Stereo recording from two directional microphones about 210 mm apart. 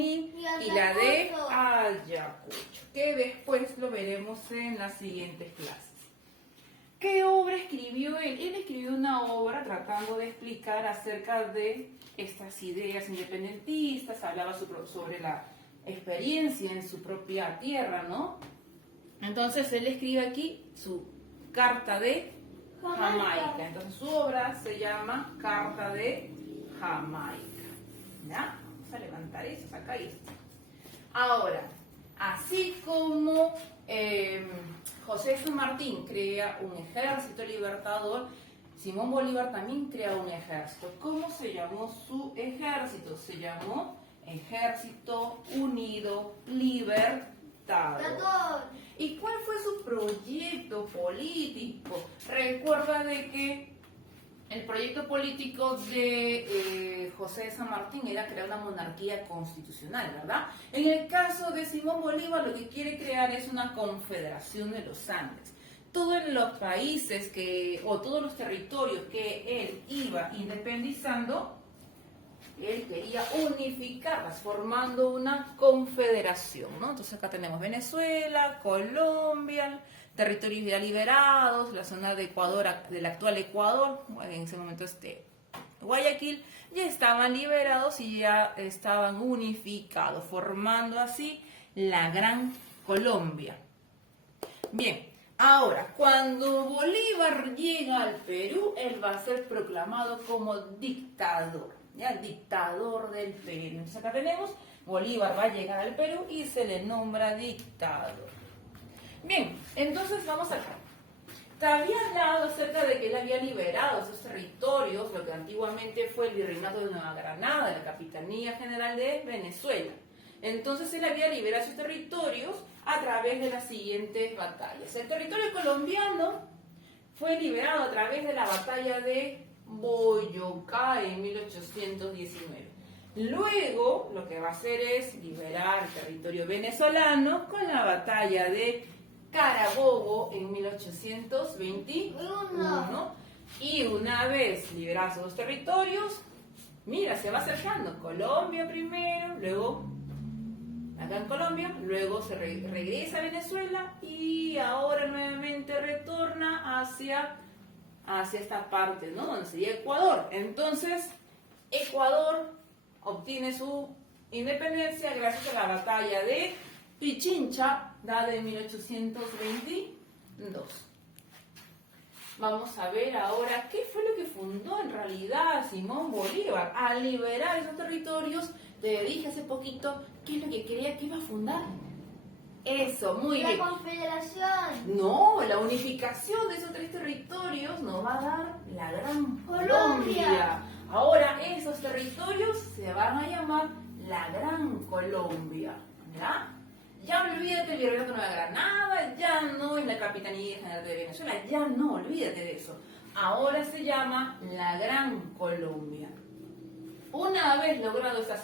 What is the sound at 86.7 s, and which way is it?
A woman's voice, 40° right (ahead or behind).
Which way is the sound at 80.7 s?
40° right (ahead or behind).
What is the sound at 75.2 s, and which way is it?
A woman's voice, 30° right (ahead or behind).